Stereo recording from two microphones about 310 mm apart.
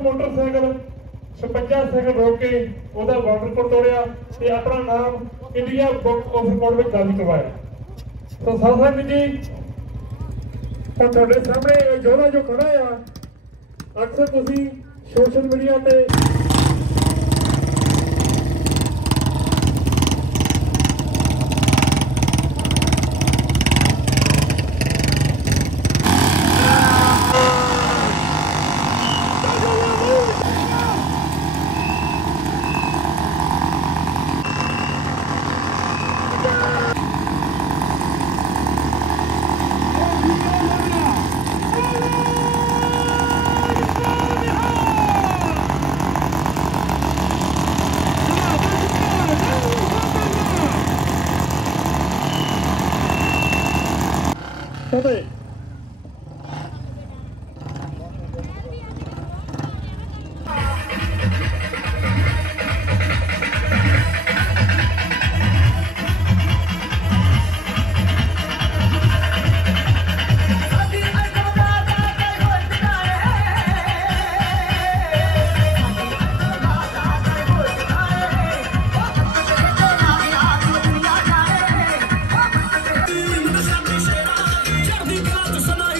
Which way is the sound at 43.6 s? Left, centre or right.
Centre.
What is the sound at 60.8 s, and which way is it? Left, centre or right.
Music, right.